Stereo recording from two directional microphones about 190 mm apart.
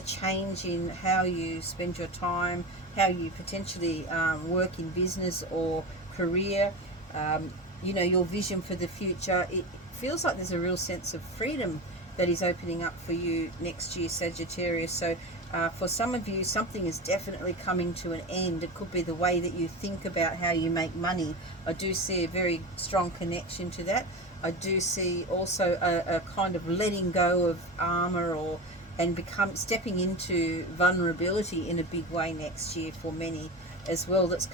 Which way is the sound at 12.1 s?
35° left (ahead or behind).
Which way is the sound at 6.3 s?
35° left (ahead or behind).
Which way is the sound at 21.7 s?
30° left (ahead or behind).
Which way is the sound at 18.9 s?
35° left (ahead or behind).